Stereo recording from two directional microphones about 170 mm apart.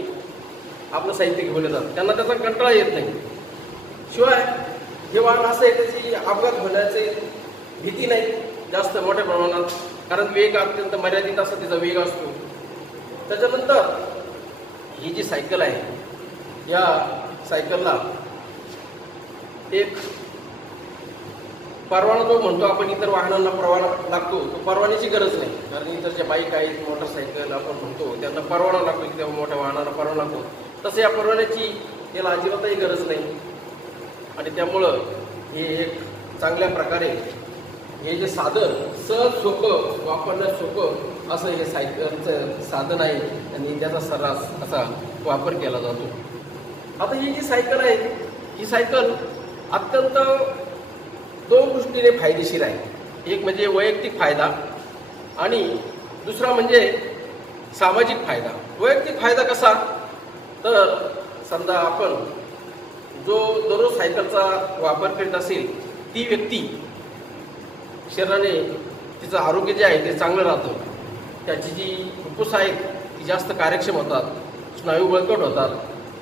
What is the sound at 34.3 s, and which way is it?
A man's voice, 5° right (ahead or behind).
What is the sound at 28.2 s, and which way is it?
A man's voice, 10° right (ahead or behind).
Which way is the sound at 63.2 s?
15° right (ahead or behind).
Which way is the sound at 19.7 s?
10° right (ahead or behind).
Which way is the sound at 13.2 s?
15° right (ahead or behind).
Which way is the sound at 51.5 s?
20° right (ahead or behind).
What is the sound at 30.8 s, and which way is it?
A man's voice, 10° right (ahead or behind).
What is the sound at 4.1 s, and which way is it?
A man's voice, 15° right (ahead or behind).